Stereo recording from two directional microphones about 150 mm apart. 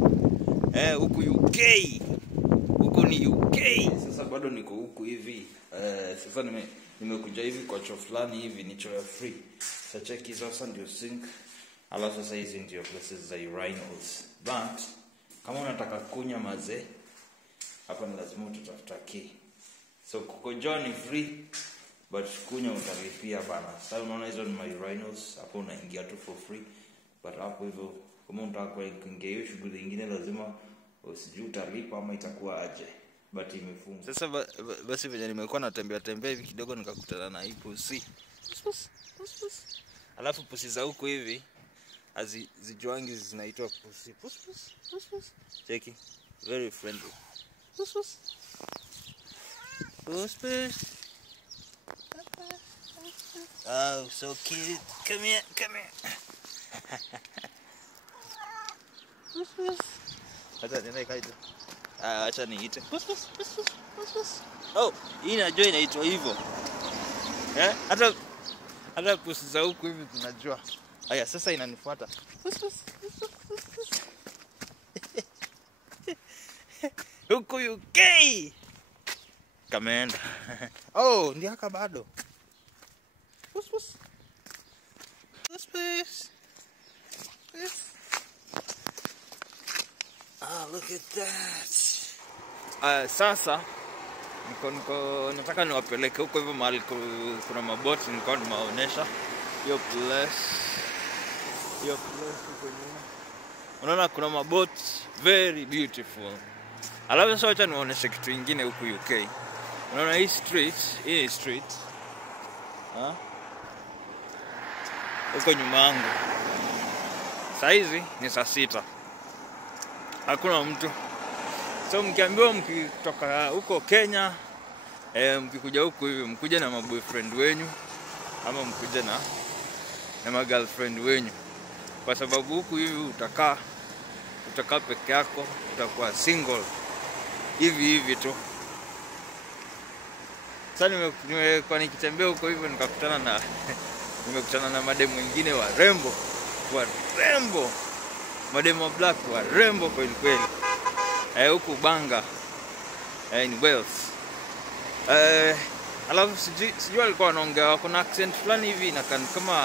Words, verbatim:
Eh, huku U K. Huku ni U K. Sasa bado niko huku hivi. Eh, sasa nime nimekuja hivi kwa choo fulani hivi ni choo free. Sasa check hizo sasa ndio sink. Alafu sasa hizi ndio places za urinals. But kama unataka kunya maze, hapa ni lazima utatafuta key. So kukojoa ni free, but kunya utalipia bana. Sasa unaona hizo ni my urinals, hapo unaingia tu for free. But hapo hivyo kama unataka kuingia hiyo shughuli nyingine lazima usijui utalipa ama itakuwa aje. But imefunga. Sasa basi venye nimekuwa natembea tembea hivi kidogo nikakutana na hii pusi. Alafu pusi za huko hivi azi zijuangi zinaitwa pusi. Pus pus pus pus. Cheki. Very friendly. Pus pus. Pus pus. Oh, so cute. Come here, come here. Pus pus. Hata nenda kaito. Ah, acha niite. Pus pus pus pus pus. Oh, hii najua inaitwa hivyo. Eh? Hata hata pusi za huko hivi tunajua. Aya, sasa inanifuata. Huku U K. Kameenda. Oh, ndiaka bado. Pus pus. Pus pus. Pus. Ah, look at that. Ah, sasa niko niko nataka niwapeleke huko hivyo mahali kuna maboti niko nimeonyesha. Yo place. Yo place huko nyuma. Unaona kuna maboti very beautiful. Alafu sasa acha niwaoneshe kitu kingine huko U K. Unaona hii street, hii street. Ah? Huko nyuma yangu. Saizi ni saa sita. Hakuna mtu. So mkiambiwa mkitoka huko Kenya, eh mkikuja huko hivi mkuja na maboyfriend wenyu ama mkuja na na ma girlfriend wenyu. Kwa sababu huku hivi utakaa utakaa peke yako, utakuwa single hivi hivi tu. Sasa nimekuwa nikitembea huko hivi nikakutana na nimekutana na mademu wengine wa rembo, wa rembo. Mademu wa black wa rembo kweli kweli. Eh huku Banga eh in Wales. Eh alafu sijui sijui alikuwa anaongea kuna accent fulani hivi na kama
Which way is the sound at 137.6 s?
10° left (ahead or behind).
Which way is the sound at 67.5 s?
15° left (ahead or behind).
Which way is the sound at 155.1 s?
20° left (ahead or behind).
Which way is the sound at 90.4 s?
10° right (ahead or behind).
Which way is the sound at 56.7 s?
5° left (ahead or behind).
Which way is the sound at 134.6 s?
10° left (ahead or behind).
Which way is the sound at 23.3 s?
Centre (ahead or behind).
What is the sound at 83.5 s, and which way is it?
Speech, 35° right (ahead or behind).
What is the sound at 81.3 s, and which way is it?
Speech, 10° right (ahead or behind).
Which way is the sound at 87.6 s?
10° left (ahead or behind).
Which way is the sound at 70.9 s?
5° right (ahead or behind).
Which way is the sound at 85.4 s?
5° left (ahead or behind).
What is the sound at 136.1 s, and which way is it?
Speech, 15° left (ahead or behind).